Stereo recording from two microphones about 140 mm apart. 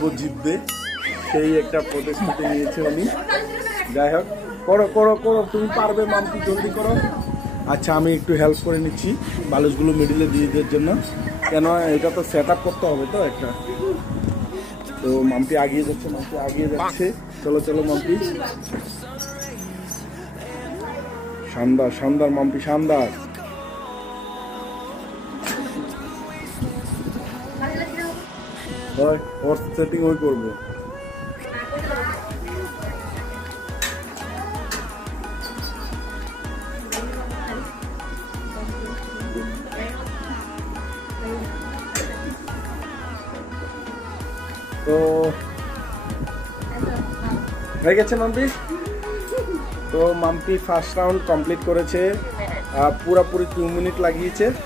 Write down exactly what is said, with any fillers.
জিতবে সেই একটা প্রতিশ্রুতি নিয়েছে উনি। যাই হোক, করো করো করো, তুমি পারবে মাম্পি, জলদি করো। আচ্ছা, আমি একটু হেল্প করে নিচ্ছি বালিশগুলো মিডিলে দিয়ে দেওয়ার জন্য, কেন এটা তো সেট আপ করতে হবে তো একটা। তো মাম্পি আগিয়ে যাচ্ছে, মাম্পি আগিয়ে যাচ্ছে, চলো চলো মাম্পি। শানদার শানদার মাম্পি, শানদার। ওর সেটিং ওই করবো। তো হয়ে গেছে মাম্পি। তো মাম্পি ফার্স্ট রাউন্ড কমপ্লিট করেছে, পুরোপুরি দু মিনিট লাগিয়েছে।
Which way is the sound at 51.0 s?
5° left (ahead or behind).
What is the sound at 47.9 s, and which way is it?
Speech, 5° left (ahead or behind).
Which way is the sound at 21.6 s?
10° left (ahead or behind).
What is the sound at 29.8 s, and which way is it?
Speech, 25° left (ahead or behind).